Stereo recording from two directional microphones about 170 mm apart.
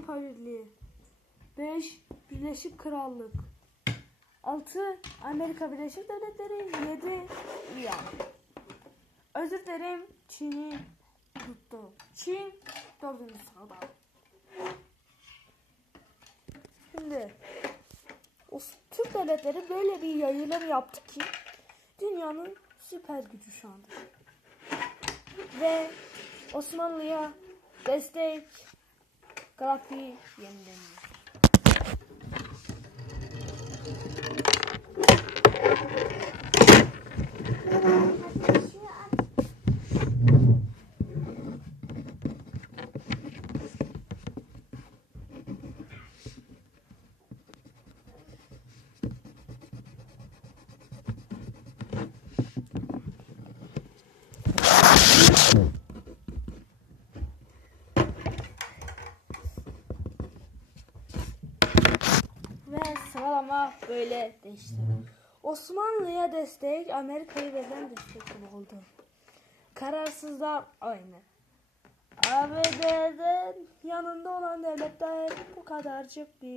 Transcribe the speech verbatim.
Birliği. beş. Birleşik Krallık. altı. Amerika Birleşik Devletleri. yedi. İran. Özür dilerim, Çin'i tuttu. Çin dördüncü sırada. Şimdi o Türk devletleri böyle bir yayılım yaptı ki dünyanın süper gücü şu anda. Ve Osmanlı'ya destek grafiği yenileniyor. Sıralama böyle değişti. Osmanlı'ya destek, Amerika'yı verilen destek oldu. Kararsızlar aynı. A B D'den yanında olan devletler bu kadarcık bir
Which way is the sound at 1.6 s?
10° left (ahead or behind).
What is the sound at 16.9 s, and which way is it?
Speech, 5° left (ahead or behind).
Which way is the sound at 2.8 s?
10° left (ahead or behind).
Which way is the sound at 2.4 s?
30° left (ahead or behind).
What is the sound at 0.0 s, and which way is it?
Speech, 10° left (ahead or behind).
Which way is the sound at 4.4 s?
10° left (ahead or behind).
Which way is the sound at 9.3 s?
15° left (ahead or behind).